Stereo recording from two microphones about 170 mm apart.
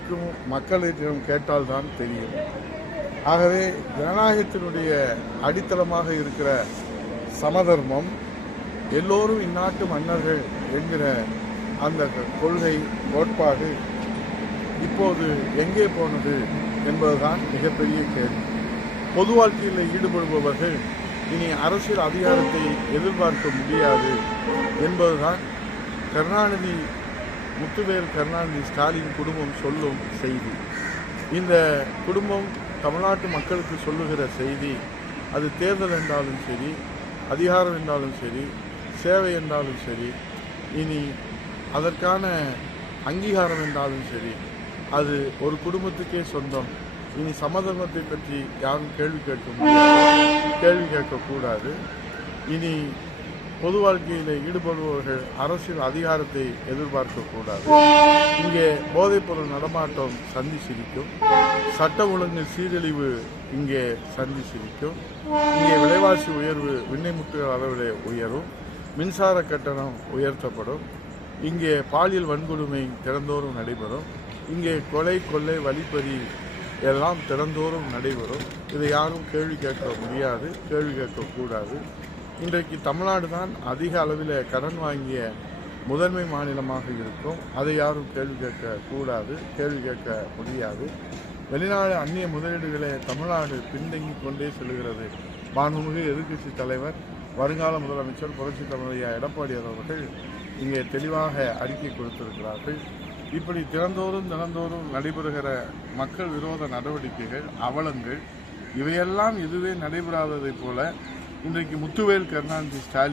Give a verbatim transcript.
மக்களிடம் கேட்டால்தான் தெரியும். ஆகவே ஜனநாயகத்தினுடைய அடித்தளமாக இருக்கிற சமதர்மம், எல்லோரும் இந்நாட்டு மன்னர்கள் என்கிற அந்த கொள்கை கோட்பாடு இப்போது எங்கே போனது என்பதுதான் மிகப்பெரிய கேள்வி. பொது வாழ்க்கையில் ஈடுபடுபவர்கள் இனி அரசியல் அதிகாரத்தை எதிர்பார்க்க முடியாது என்பதுதான் கருணாநிதி முத்துவேல் கருணாநிதி ஸ்டாலின் குடும்பம் சொல்லும் செய்தி. இந்த குடும்பம் தமிழ்நாட்டு மக்களுக்கு சொல்லுகிற செய்தி, அது தேர்தல் என்றாலும் சரி, அதிகாரம் என்றாலும் சரி, சேவை என்றாலும் சரி, இனி அதற்கான அங்கீகாரம் என்றாலும் சரி, அது ஒரு குடும்பத்துக்கே சொந்தம். இனி சமதர்மத்தை பற்றி யாரும் கேள்வி கேட்க முடியாது, கேள்வி கேட்கக்கூடாது. இனி பொது வாழ்க்கையில் ஈடுபடுபவர்கள் அரசியல் அதிகாரத்தை எதிர்பார்க்கக்கூடாது. இங்கே போதைப்பொருள் நடமாட்டம் சந்தி சிரிக்கும், சட்ட ஒழுங்கு சீரழிவு இங்கே சந்தி சிரிக்கும், இங்கே விலைவாசி உயர்வு விண்ணை முட்டுகிற அளவிலே உயரும், மின்சார கட்டணம் உயர்த்தப்படும், இங்கே பாலியல் வன்கொடுமை திறந்தோறும் நடைபெறும், இங்கே கொலை கொள்ளை வழிப்பறி எல்லாம் திறந்தோறும் நடைபெறும். இதை யாரும் கேள்வி கேட்க முடியாது, கேள்வி கேட்கக்கூடாது. இன்றைக்கு தமிழ்நாடு தான் அதிக அளவில் கடன் வாங்கிய முதன்மை மாநிலமாக இருக்கும். அதை யாரும் கேள்வி கேட்கக்கூடாது, கேள்வி கேட்க முடியாது. வெளிநாடு அந்நிய முதலீடுகளை தமிழ்நாடு பின்தங்கி கொண்டே செல்கிறது. மாண்புமிகு எதிர்க்கட்சி தலைவர் வருங்கால முதலமைச்சர் புரட்சித் தலைவர் எடப்பாடியார் அவர்கள் இங்கே தெளிவாக அறிக்கை கொடுத்திருக்கிறார்கள். இப்படி திறந்தோறும் தினந்தோறும் நடைபெறுகிற மக்கள் விரோத நடவடிக்கைகள், அவலங்கள், இவையெல்லாம் இதுவே நடைபெறாததைப் போல இன்றைக்கு முத்துவேல் கருணாநிதி ஸ்டாலின்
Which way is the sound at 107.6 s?
Centre (ahead or behind).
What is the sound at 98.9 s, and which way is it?
Speech, 30° left (ahead or behind).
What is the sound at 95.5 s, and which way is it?
A man's voice, 30° left (ahead or behind).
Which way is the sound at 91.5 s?
35° left (ahead or behind).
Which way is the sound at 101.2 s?
30° left (ahead or behind).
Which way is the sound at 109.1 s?
10° left (ahead or behind).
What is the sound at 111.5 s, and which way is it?
Speech, 10° left (ahead or behind).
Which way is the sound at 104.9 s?
5° left (ahead or behind).